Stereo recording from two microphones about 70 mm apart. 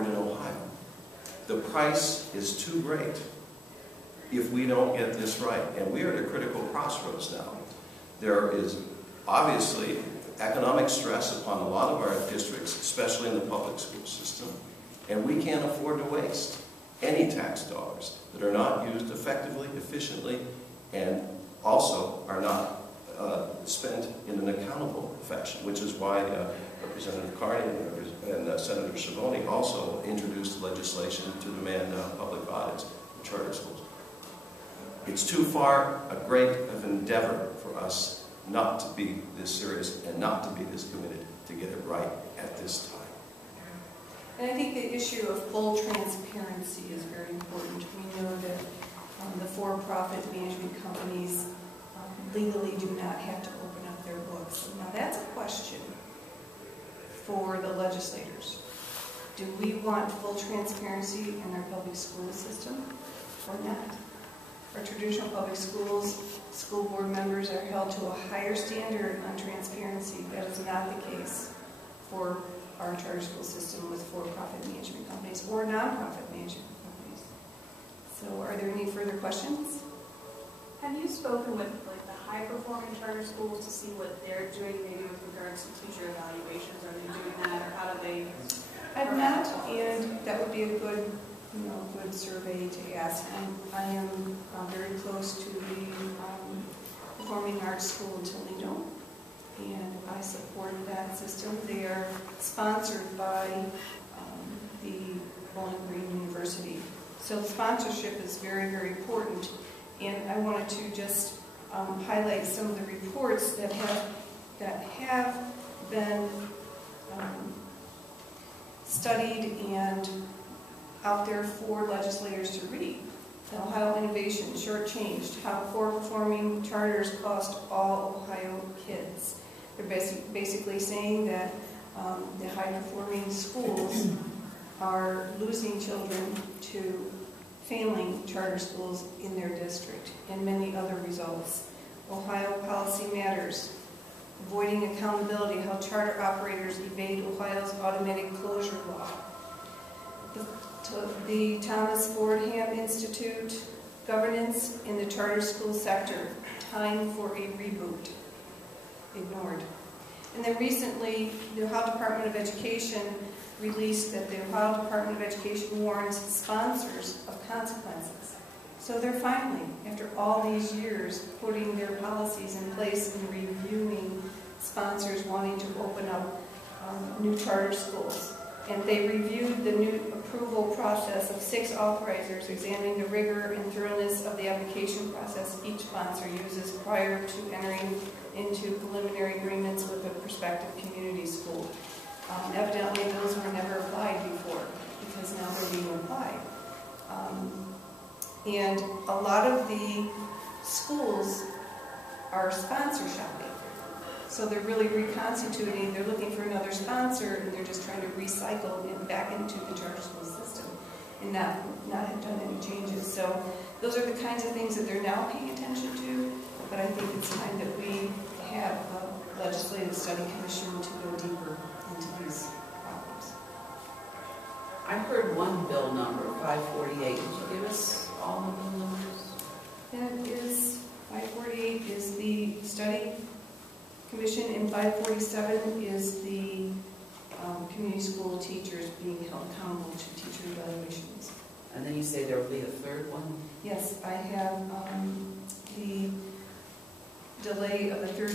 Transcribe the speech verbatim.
in Ohio. The price is too great if we don't get this right. And we are at a critical crossroads now. There is obviously economic stress upon a lot of our districts, especially in the public school system, and we can't afford to waste any tax dollars that are not used effectively, efficiently, and also are not uh, spent in an accountable fashion, which is why uh, Representative Carney and, and uh, Senator Schiavone also introduced legislation to demand uh, public audits for charter schools. It's too far a great of endeavor for us not to be this serious and not to be this committed to get it right at this time. And I think the issue of full transparency is very important. We know that um, the for-profit management companies um, legally do not have to open up their books. Now that's a question for the legislators. Do we want full transparency in our public school system or not? Our traditional public schools, school board members are held to a higher standard on transparency. That is not the case for our charter school system with for-profit management companies or non-profit management companies. So are there any further questions? Have you spoken with like the high-performing charter schools to see what they're doing maybe with regards to teacher evaluations? Are they doing that, or how do they? I've not, and that would be a good, you know, good survey to ask. I'm, I am uh, very close to the um, Performing Arts School in Toledo, and I support that system. They are sponsored by um, the Bowling Green University. So sponsorship is very, very important. And I wanted to just um, highlight some of the reports that have that have been um, studied and out there for legislators to read. The Ohio Innovation, Shortchanged, How Poor-Performing Charters Cost All Ohio Kids. They're basic, basically saying that um, the high-performing schools are losing children to failing charter schools in their district, and many other results. Ohio Policy Matters, Avoiding Accountability, How Charter Operators Evade Ohio's Automatic Closure Law. The, the Thomas Fordham Institute, Governance in the Charter School Sector, Time for a Reboot. Ignored. And then recently, the Ohio Department of Education released that the Ohio Department of Education warns sponsors of consequences. So they're finally, after all these years, putting their policies in place and reviewing sponsors wanting to open up um, new charter schools. And they reviewed the new approval process of six authorizers, examining the rigor and thoroughness of the application process each sponsor uses prior to entering into preliminary agreements with a prospective community school. Um, evidently, those were never applied before, because now they're being applied. Um, and a lot of the schools are sponsor shopping. So they're really reconstituting, they're looking for another sponsor, and they're just trying to recycle it back into the charter school system and not, not have done any changes. So those are the kinds of things that they're now paying attention to, but I think it's time that we have a legislative study commission to go deeper into these problems. I heard one bill number, five forty-eight. Did you give us all of the numbers? That is, five forty-eight is the study commission, and five forty-seven is the um, community school teachers being held accountable to teacher evaluations. And then you say there will be a third one? Yes, I have um, the delay of the third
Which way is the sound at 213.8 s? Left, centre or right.
Centre.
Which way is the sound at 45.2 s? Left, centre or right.
Centre.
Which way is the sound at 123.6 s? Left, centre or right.
Centre.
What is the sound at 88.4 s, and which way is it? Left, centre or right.
A woman's voice, centre.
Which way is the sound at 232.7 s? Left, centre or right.
Centre.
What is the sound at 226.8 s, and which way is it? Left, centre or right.
A man's voice, centre.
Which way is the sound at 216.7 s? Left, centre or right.
Centre.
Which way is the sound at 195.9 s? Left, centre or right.
Centre.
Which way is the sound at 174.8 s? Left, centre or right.
Centre.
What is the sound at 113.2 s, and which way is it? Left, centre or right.
A woman's voice, centre.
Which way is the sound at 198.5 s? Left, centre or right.
Centre.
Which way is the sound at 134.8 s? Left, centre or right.
Centre.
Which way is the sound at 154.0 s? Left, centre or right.
Centre.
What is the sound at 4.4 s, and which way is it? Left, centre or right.
A man's voice, centre.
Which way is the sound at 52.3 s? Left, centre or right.
Centre.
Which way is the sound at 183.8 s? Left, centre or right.
Centre.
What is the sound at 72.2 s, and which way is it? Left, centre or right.
A woman's voice, centre.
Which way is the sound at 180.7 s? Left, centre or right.
Centre.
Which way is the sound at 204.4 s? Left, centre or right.
Centre.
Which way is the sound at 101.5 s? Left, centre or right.
Centre.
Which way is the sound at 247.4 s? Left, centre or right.
Centre.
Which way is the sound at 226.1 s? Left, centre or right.
Centre.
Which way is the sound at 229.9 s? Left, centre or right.
Centre.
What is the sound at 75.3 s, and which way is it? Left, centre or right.
A woman's voice, centre.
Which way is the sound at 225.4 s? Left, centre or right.
Centre.